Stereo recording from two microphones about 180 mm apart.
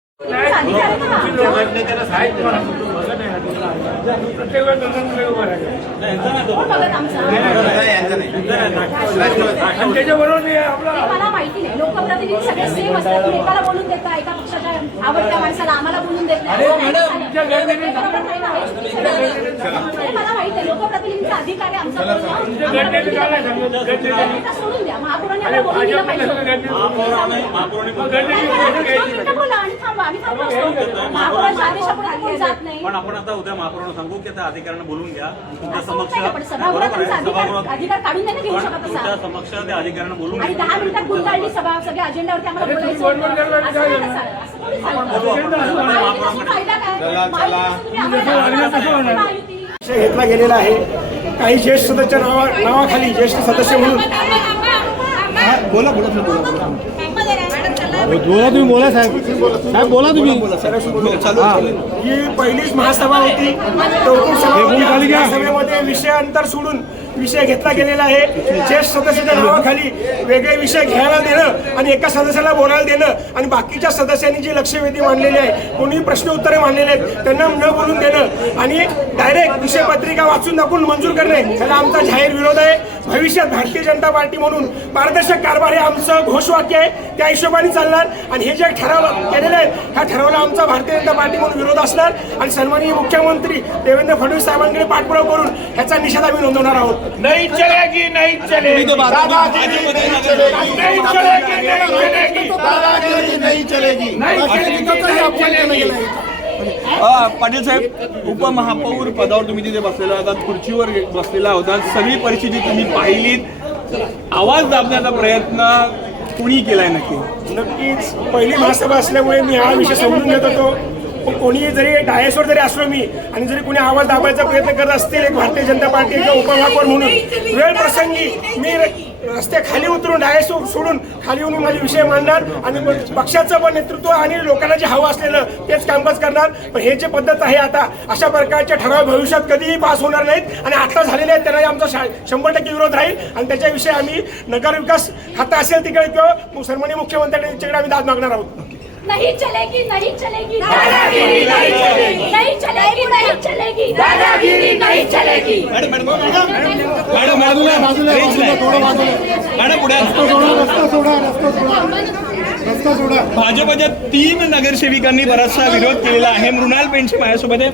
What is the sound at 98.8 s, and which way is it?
Speech, 25° right (ahead or behind).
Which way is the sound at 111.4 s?
10° right (ahead or behind).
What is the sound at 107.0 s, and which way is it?
A man's voice, 15° right (ahead or behind).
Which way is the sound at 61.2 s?
20° right (ahead or behind).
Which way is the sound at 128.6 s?
5° right (ahead or behind).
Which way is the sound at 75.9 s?
5° right (ahead or behind).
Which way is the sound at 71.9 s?
5° right (ahead or behind).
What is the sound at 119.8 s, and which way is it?
Speech, 10° right (ahead or behind).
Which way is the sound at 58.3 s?
30° right (ahead or behind).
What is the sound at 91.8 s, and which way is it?
A man's voice, 5° right (ahead or behind).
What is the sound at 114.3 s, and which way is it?
A man's voice, 10° right (ahead or behind).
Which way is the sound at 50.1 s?
10° right (ahead or behind).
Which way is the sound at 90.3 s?
5° right (ahead or behind).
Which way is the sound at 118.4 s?
5° right (ahead or behind).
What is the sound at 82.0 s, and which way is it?
A man's voice, 5° right (ahead or behind).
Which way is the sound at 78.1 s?
5° right (ahead or behind).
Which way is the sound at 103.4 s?
30° left (ahead or behind).